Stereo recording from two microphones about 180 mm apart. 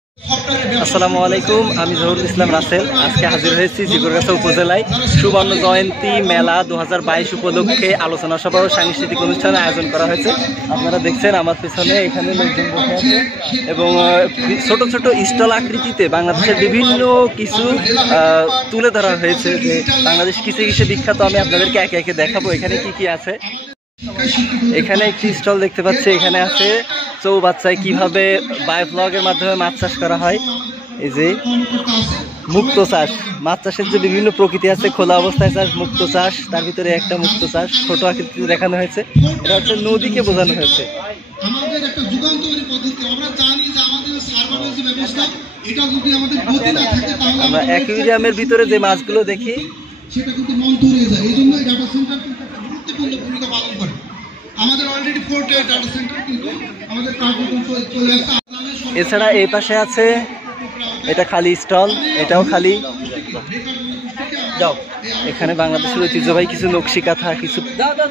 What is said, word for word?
আসসালামু আলাইকুম, আমি জহুরুল ইসলাম রাসেল। আজকে হাজির হয়েছি ঝিকরগাছা উপজেলায় সুবর্ণ জয়ন্তী মেলা দু হাজার বাইশ উপলক্ষে আলোচনা সভা ও সাংস্কৃতিক অনুষ্ঠান আয়োজন করা হয়েছে। আপনারা দেখছেন আমার পিছনে এখানে লোকজন বসে আছে এবং ছোট ছোট স্টল আকৃতিতে বাংলাদেশের বিভিন্ন কিছু তুলে ধরা হয়েছে যে বাংলাদেশ কিসে কিসে বিখ্যাত। আমি আপনাদেরকে একে একে দেখাবো এখানে কি কি আছে। এখানে একটি স্টল দেখতে পাচ্ছি, এখানে আছে চৌবাচ্চায় কিভাবে বায়োফ্লগের মাধ্যমে মাছ চাষ করা হয়। এই যে মুক্ত চাষ, মাছ চাষের যে বিভিন্ন প্রকৃতি আছে, খোলা অবস্থায় চাষ, মুক্ত চাষ, তার ভিতরে একটা মুক্ত চাষ ছোট আকৃতিতে দেখানো হয়েছে। এটা হচ্ছে নদীকে বোঝানো হয়েছে। আমরা অ্যাকুয়ারিয়ামের ভিতরে যে মাছগুলো দেখি সেটা কিন্তু মন্থর হয়ে যায়, এই জন্য ডাটা সেন্টার কিন্তু একটা গুরুত্বপূর্ণ ভূমিকা পালন করে। আমাদের অলরেডি ফোরটি ডাটা সেন্টার কিন্তু আমাদের কার্যক্রম চলে আসছে। এছাড়া এই পাশে আছে, এটা খালি স্টল, এটাও খালি। যাও, এখানে বাংলাদেশের ঐতিহ্যবাহী কিছু নকশি কাঁথা, কিছু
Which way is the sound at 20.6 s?
Centre (ahead or behind).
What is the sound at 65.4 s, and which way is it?
Speech, 5° left (ahead or behind).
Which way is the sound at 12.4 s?
30° right (ahead or behind).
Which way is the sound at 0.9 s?
Centre (ahead or behind).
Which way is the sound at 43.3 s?
40° left (ahead or behind).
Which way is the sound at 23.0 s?
Centre (ahead or behind).